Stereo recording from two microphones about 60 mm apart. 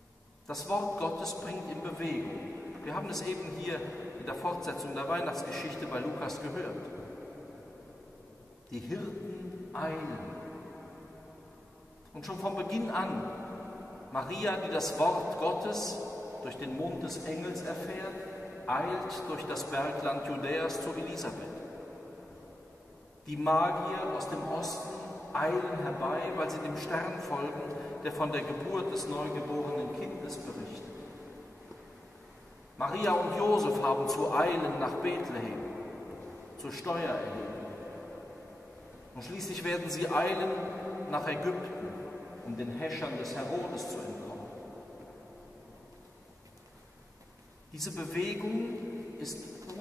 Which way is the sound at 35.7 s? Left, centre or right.
Centre.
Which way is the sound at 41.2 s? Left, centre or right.
Centre.